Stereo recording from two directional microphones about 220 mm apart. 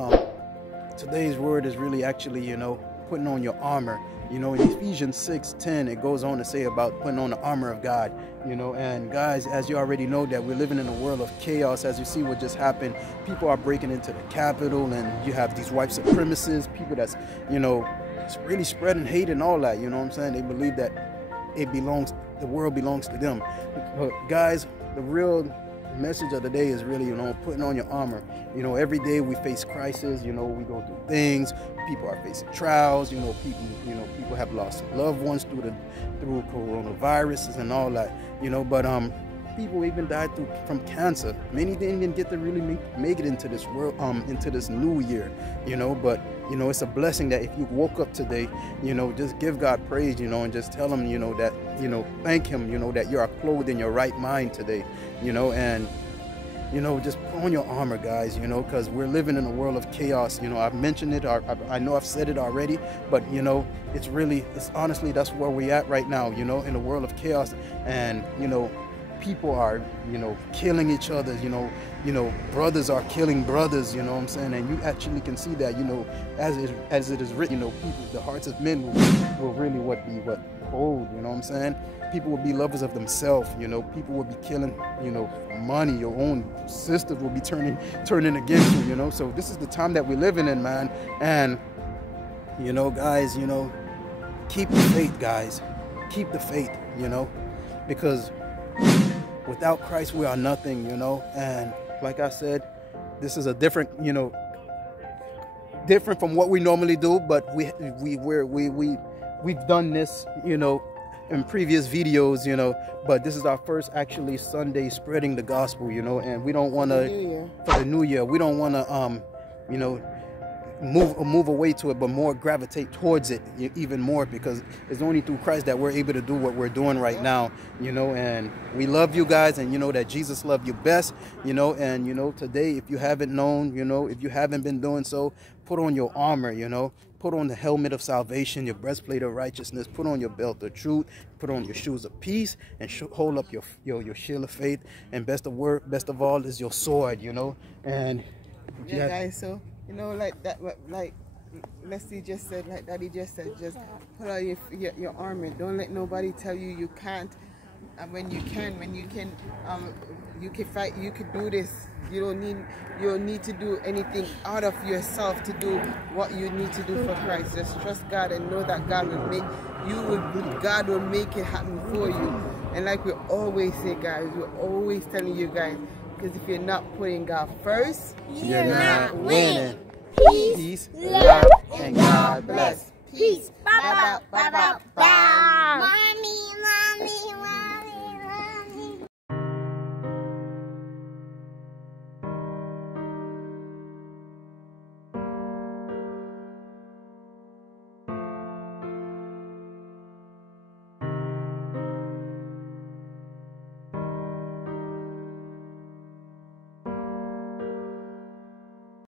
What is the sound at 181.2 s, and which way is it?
Speech, 5° left (ahead or behind).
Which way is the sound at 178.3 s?
10° right (ahead or behind).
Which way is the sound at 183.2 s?
10° right (ahead or behind).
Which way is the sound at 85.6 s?
Centre (ahead or behind).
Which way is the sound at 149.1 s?
5° left (ahead or behind).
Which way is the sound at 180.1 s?
Centre (ahead or behind).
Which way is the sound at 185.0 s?
20° right (ahead or behind).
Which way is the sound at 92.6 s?
Centre (ahead or behind).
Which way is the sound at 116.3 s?
5° left (ahead or behind).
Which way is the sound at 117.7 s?
5° left (ahead or behind).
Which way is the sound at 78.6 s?
Centre (ahead or behind).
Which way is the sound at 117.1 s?
20° left (ahead or behind).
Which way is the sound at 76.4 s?
Centre (ahead or behind).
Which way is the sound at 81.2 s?
5° left (ahead or behind).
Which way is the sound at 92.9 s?
Centre (ahead or behind).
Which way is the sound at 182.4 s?
15° left (ahead or behind).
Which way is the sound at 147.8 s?
20° right (ahead or behind).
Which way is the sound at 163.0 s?
5° left (ahead or behind).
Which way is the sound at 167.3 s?
5° left (ahead or behind).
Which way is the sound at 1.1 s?
Centre (ahead or behind).